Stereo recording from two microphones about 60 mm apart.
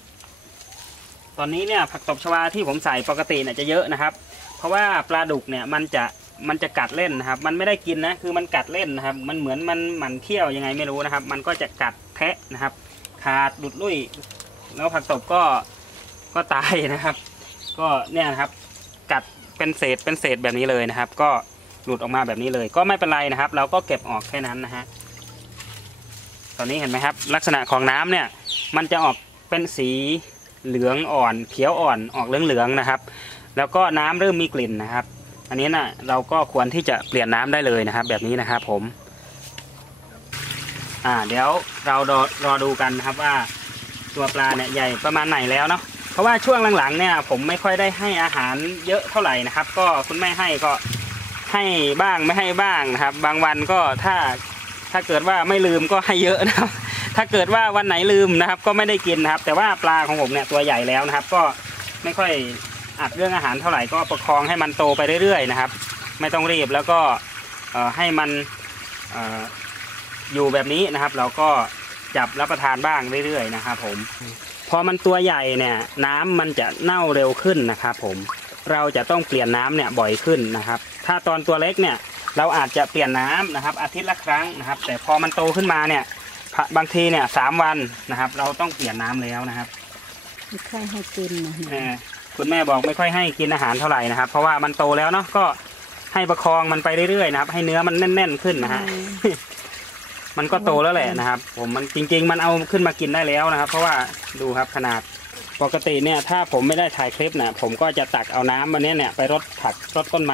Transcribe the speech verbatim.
ตอนนี้เนี่ยผักตบชวาที่ผมใส่ปกติเนี่ยจะเยอะนะครับเพราะว่าปลาดุกเนี่ยมันจะมันจะกัดเล่นนะครับมันไม่ได้กินนะคือมันกัดเล่นนะครับมันเหมือนมันหมั่นเคี้ยวยังไงไม่รู้นะครับมันก็จะกัดแทะนะครับขาดดุดลุ่ยแล้วผักตบก็ก็ตายนะครับก็เนี่ยนะครับกัดเป็นเศษเป็นเศษแบบนี้เลยนะครับก็หลุดออกมาแบบนี้เลยก็ไม่เป็นไรนะครับเราก็เก็บออกแค่นั้นนะฮะตอนนี้เห็นไหมครับลักษณะของน้ำเนี่ยมันจะออกเป็นสีเหลืองอ่อนเขียวอ่อนออกเหลืองๆนะครับแล้วก็น้ำเริ่มมีกลิ่นนะครับอันนี้นะเราก็ควรที่จะเปลี่ยนน้ำได้เลยนะครับแบบนี้นะครับผมอ่าเดี๋ยวเรารอรอดูกันนะครับว่าตัวปลาเนี่ยใหญ่ประมาณไหนแล้วเนาะเพราะว่าช่วงหลังๆเนี่ยผมไม่ค่อยได้ให้อาหารเยอะเท่าไหร่นะครับก็คุณแม่ให้ก็ให้บ้างไม่ให้บ้างนะครับบางวันก็ถ้าถ้าเกิดว่าไม่ลืมก็ให้เยอะนะครับถ้าเกิดว่าวันไหนลืมนะครับก็ไม่ได้กินนะครับแต่ว่าปลาของผมเนี่ยตัวใหญ่แล้วนะครับก็ไม่ค่อยอัดเรื่องอาหารเท่าไหร่ก็ประคองให้มันโตไปเรื่อยๆนะครับไม่ต้องรีบแล้วก็ให้มันอยู่แบบนี้นะครับเราก็จับรับประทานบ้างเรื่อยๆนะครับผมพอมันตัวใหญ่เนี่ยน้ำมันจะเน่าเร็วขึ้นนะครับผมเราจะต้องเปลี่ยนน้ำเนี่ยบ่อยขึ้นนะครับถ้าตอนตัวเล็กเนี่ยเราอาจจะเปลี่ยนน้ำนะครับอาทิตย์ละครั้งนะครับแต่พอมันโตขึ้นมาเนี่ยบางทีเนี่ยสามวันนะครับเราต้องเปลี่ยนน้ำแล้วนะครับไม่ค่อยให้กินนะคุณแม่บอกไม่ค่อยให้กินอาหารเท่าไหร่นะครับเพราะว่ามันโตแล้วเนาะก็ให้ประคองมันไปเรื่อยๆนะครับให้เนื้อมันแน่นๆขึ้นนะฮะมันก็โตแล้วแหละนะครับผมมันจริงๆมันเอาขึ้นมากินได้แล้วนะครับเพราะว่าดูครับขนาดปกติเนี่ยถ้าผมไม่ได้ถ่ายคลิปเนี่ยผมก็จะตักเอาน้ำวันนี้เนี่ยไปรดผักรดต้นไม้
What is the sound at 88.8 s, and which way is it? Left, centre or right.
Speech, centre.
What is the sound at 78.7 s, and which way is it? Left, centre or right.
Speech, left.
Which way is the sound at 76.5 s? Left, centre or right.
Left.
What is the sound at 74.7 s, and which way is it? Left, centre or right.
Speech, left.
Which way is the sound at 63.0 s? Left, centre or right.
Centre.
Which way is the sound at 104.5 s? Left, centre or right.
Left.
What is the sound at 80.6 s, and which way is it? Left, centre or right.
Speech, left.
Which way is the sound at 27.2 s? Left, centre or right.
Centre.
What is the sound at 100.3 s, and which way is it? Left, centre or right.
Speech, left.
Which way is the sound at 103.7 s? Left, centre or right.
Left.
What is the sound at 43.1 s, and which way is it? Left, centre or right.
Speech, centre.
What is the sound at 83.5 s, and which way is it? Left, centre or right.
Speech, centre.